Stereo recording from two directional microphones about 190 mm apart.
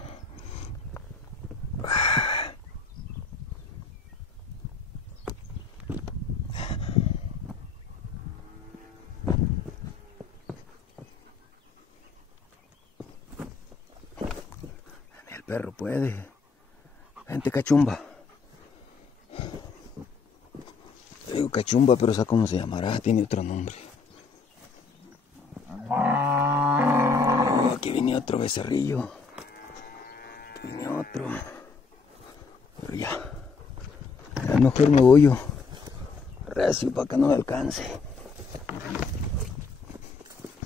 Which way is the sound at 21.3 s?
30° left (ahead or behind).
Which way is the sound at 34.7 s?
35° left (ahead or behind).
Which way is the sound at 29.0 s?
5° left (ahead or behind).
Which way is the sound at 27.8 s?
30° left (ahead or behind).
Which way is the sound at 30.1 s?
55° left (ahead or behind).